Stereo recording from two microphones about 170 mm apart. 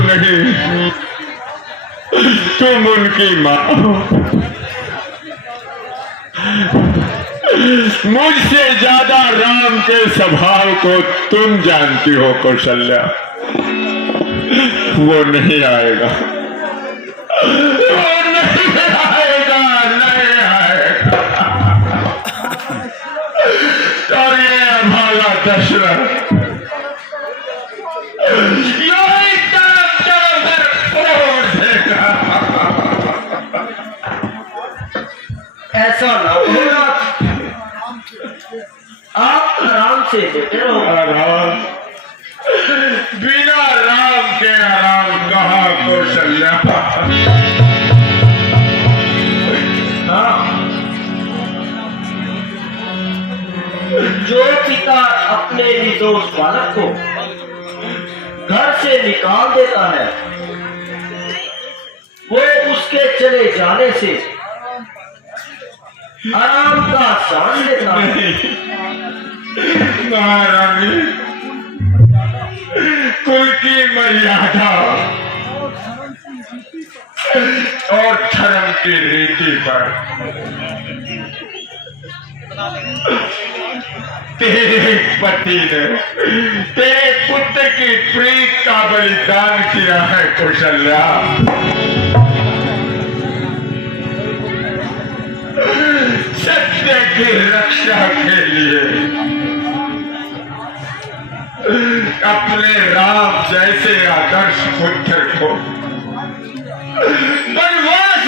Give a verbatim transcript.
नहीं तुम उनकी माँ हो, मुझसे ज्यादा राम के स्वभाव को तुम जानती हो कौशल्या। वो नहीं आएगा, वो नहीं आएगा, नहीं आएगा। और ये भागा दशरथ ऐसा ना होगा, आप आराम से बैठे रहो। आराम? बिना राम के आराम कहाँ कौशल्या? हाँ, जो पिता अपने निर्दोष बालक को घर से निकाल देता है, वो उसके चले जाने से आराम का सांस लेता है। महारानी, कुल की मर्यादा और धर्म की रीति पर तेरे पति ने तेरे पुत्र की प्रीत का बलिदान किया है कौशल्या। सत्य की रक्षा के लिए अपने राम जैसे आदर्श पुत्र को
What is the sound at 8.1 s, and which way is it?
A man's voice, 40° left (ahead or behind).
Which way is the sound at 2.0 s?
40° left (ahead or behind).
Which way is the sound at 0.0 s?
40° left (ahead or behind).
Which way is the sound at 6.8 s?
45° left (ahead or behind).